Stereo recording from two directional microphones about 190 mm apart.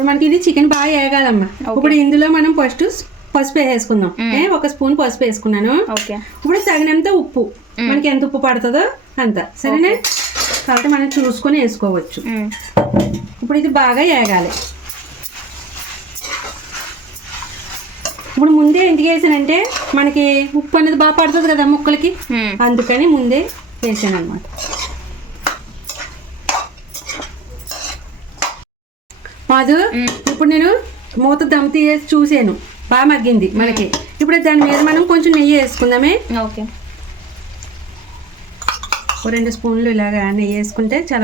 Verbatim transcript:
మనకి ఇది చికెన్ బాగా వేగాలమ్మా. ఇప్పుడు ఇందులో మనం ఫస్ట్ పసుపు వేసుకుందాం. ఒక స్పూన్ పసుపు వేసుకున్నాను. ఇప్పుడు తగినంత ఉప్పు, మనకి ఎంత ఉప్పు పడుతుందో అంత, సరేనా? కాబట్టి మనం చూసుకొని వేసుకోవచ్చు. ఇప్పుడు ఇది బాగా వేగాలి. ఇప్పుడు ముందే ఎందుకు వేసానంటే మనకి ఉప్పు అనేది బాగా పడుతుంది కదా ముక్కలకి, అందుకని ముందే వేసాను అనమాట. మాధు, ఇప్పుడు నేను మూత దమ్ తీసి చూసాను, బాగా మగ్గింది మనకి. ఇప్పుడు దాని మీద మనం కొంచెం నెయ్యి వేసుకుందామే. ఓకే, రెండు స్పూన్లు ఇలాగా నెయ్యి వేసుకుంటే చాలా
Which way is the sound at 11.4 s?
50° right (ahead or behind).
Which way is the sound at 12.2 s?
10° right (ahead or behind).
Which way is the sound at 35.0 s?
55° right (ahead or behind).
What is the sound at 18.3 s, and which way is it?
Speech, 30° right (ahead or behind).